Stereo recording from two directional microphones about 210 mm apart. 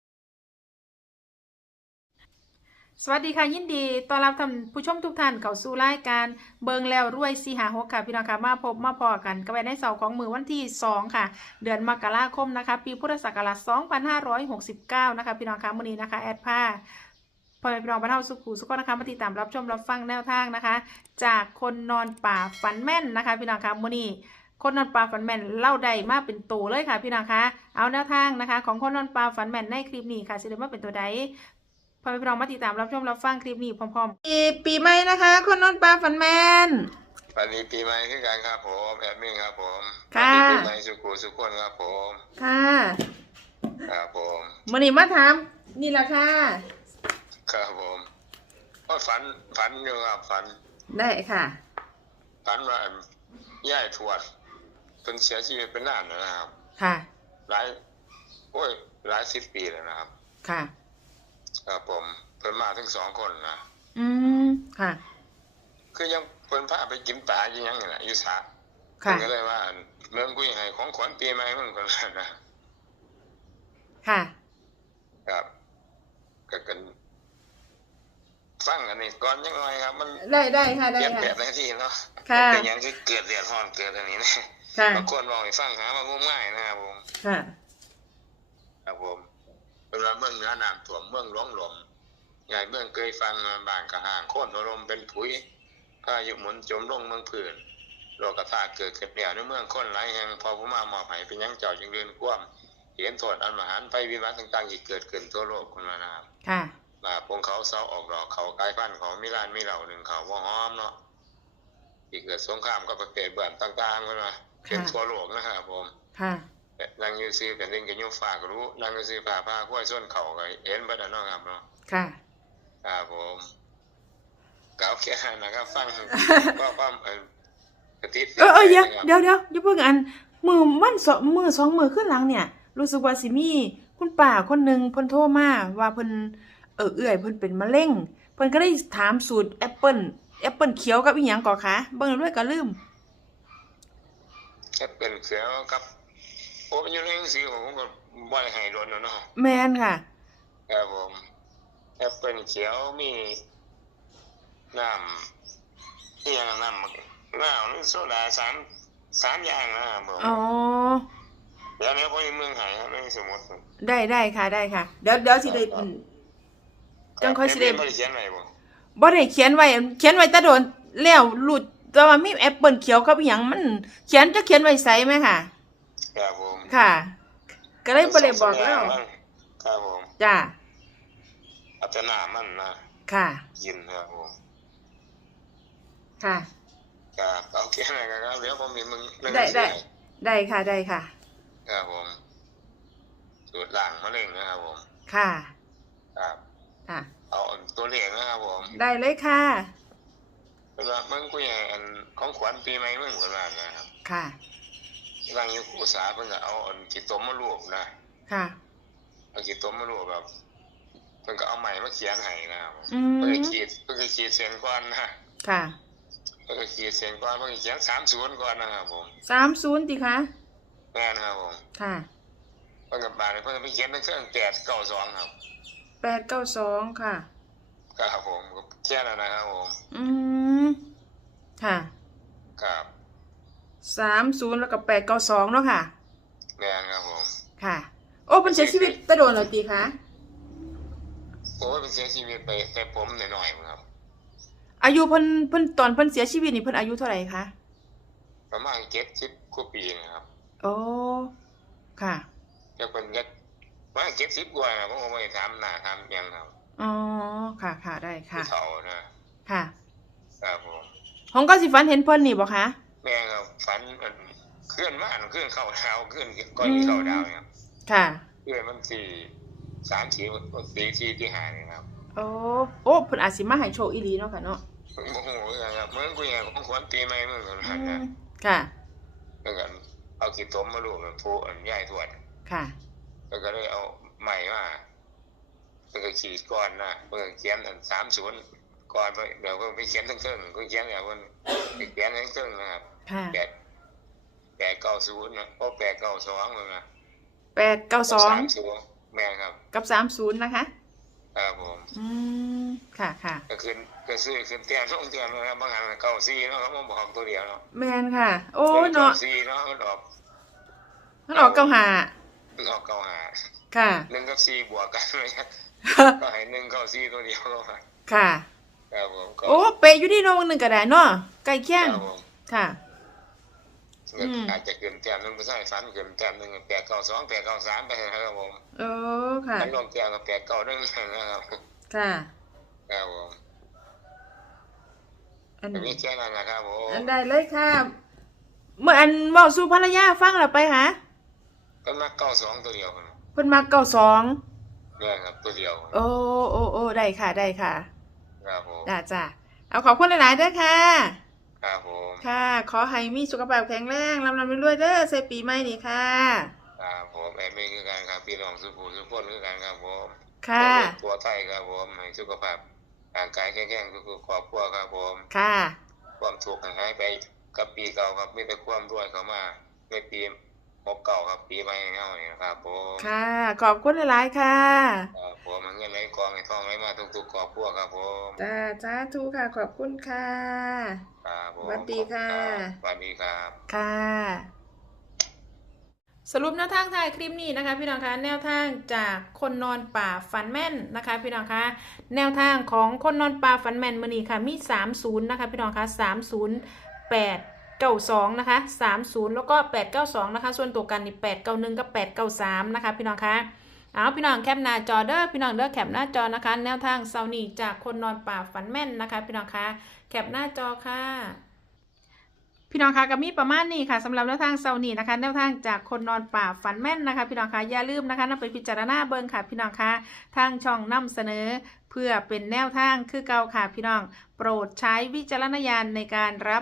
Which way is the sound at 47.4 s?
50° right (ahead or behind).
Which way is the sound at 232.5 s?
55° right (ahead or behind).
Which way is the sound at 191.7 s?
55° right (ahead or behind).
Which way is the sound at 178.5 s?
55° right (ahead or behind).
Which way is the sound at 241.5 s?
50° right (ahead or behind).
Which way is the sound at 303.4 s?
50° right (ahead or behind).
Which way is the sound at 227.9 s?
50° right (ahead or behind).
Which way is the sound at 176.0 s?
50° right (ahead or behind).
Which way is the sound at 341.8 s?
50° right (ahead or behind).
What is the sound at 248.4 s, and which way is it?
A man's voice, 55° right (ahead or behind).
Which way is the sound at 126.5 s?
55° right (ahead or behind).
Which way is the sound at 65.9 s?
50° right (ahead or behind).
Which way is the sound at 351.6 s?
50° right (ahead or behind).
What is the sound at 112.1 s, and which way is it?
A man's voice, 50° right (ahead or behind).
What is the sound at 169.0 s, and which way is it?
A woman's voice, centre (ahead or behind).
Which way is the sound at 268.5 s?
50° right (ahead or behind).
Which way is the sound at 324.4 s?
50° right (ahead or behind).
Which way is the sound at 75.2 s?
50° right (ahead or behind).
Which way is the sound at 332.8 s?
50° right (ahead or behind).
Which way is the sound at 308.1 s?
5° right (ahead or behind).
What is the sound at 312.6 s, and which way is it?
Speech, 50° right (ahead or behind).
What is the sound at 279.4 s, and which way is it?
Speech, 55° right (ahead or behind).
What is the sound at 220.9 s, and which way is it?
A man's voice, 50° right (ahead or behind).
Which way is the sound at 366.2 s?
50° right (ahead or behind).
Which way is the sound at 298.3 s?
50° right (ahead or behind).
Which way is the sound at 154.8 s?
55° right (ahead or behind).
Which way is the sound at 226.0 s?
5° right (ahead or behind).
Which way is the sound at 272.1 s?
5° left (ahead or behind).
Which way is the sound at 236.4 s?
55° right (ahead or behind).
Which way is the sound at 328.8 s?
5° right (ahead or behind).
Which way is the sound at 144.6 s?
50° right (ahead or behind).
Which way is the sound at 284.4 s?
55° right (ahead or behind).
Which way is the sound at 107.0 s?
50° right (ahead or behind).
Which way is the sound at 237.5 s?
Centre (ahead or behind).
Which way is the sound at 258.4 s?
50° right (ahead or behind).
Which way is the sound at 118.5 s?
55° right (ahead or behind).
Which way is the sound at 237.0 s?
50° right (ahead or behind).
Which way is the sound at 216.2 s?
55° right (ahead or behind).